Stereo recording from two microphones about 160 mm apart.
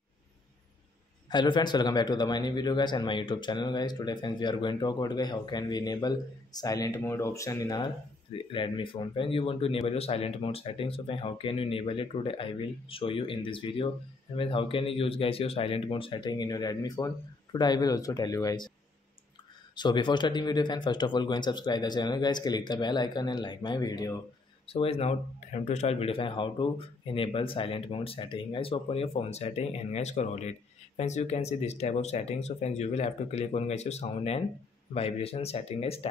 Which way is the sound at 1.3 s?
30° left (ahead or behind).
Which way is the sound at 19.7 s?
30° left (ahead or behind).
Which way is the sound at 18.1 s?
20° left (ahead or behind).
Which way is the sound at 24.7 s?
35° left (ahead or behind).